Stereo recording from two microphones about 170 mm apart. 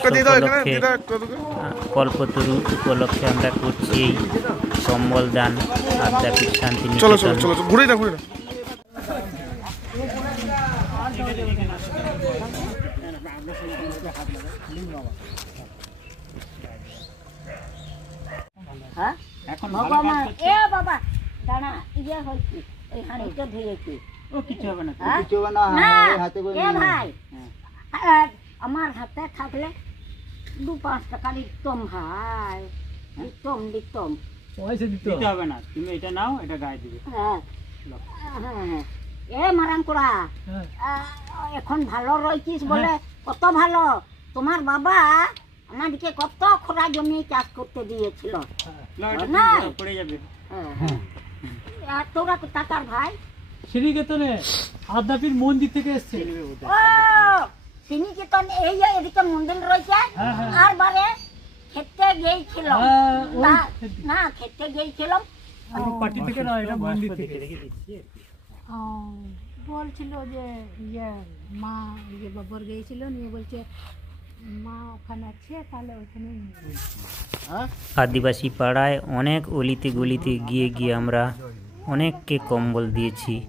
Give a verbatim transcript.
কল্পতরু উপলক্ষে আমরা করছি এই সম্বল দান আধ্যাত্মিক শান্তি নিকেতন। এখন এ বাবা দাঁড়া ইয়ে হচ্ছে এই হাঁড়িটা ধুয়েছি ও কিছু হবে না কিছু হবে না হাতে করে এ ভাই আমার হাতে থাকলে দু পাঁচ টাকা দিতাম ভাই দিতাম দিতাম পয়সা দিতে হবে না তুমি এটা নাও এটা গায়ে দিবে। হ্যাঁ হ্যাঁ এ মারাম কোড়া এখন ভালো রয়েছিস বলে কত ভালো। তোমার বাবা আমাদেরকে কত খোলা জমি চাষ করতে দিয়েছিল না পড়ে যাবে। হ্যাঁ তোরা টাকার ভাই শ্রীনিকেতনে আদ্যাপীঠ মন্দির থেকে এসেছে। ও শ্রীনিকেতন এই যে এদিকে মন্দির রয়েছে আর বারে খেতে গিয়েছিল না খেতে গিয়েছিলাম পার্টি থেকে না এটা মন্দির থেকে রেখে দিচ্ছি। ও বলছিল যে ইয়ে মা ইয়ে বাবার গিয়েছিল নিয়ে বলছে মা ওখানে আছে তাহলে ওখানে। আদিবাসী পাড়ায় অনেক অলিতে গলিতে গিয়ে গিয়ে আমরা অনেককে কম্বল দিয়েছি।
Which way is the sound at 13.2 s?
55° left (ahead or behind).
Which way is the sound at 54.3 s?
30° left (ahead or behind).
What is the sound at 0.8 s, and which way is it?
Speech, 5° left (ahead or behind).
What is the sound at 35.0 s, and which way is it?
Speech, 20° left (ahead or behind).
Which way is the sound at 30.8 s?
10° left (ahead or behind).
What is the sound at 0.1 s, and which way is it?
A man's voice, 20° left (ahead or behind).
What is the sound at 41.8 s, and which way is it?
A woman's voice, 15° left (ahead or behind).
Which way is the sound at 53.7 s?
45° left (ahead or behind).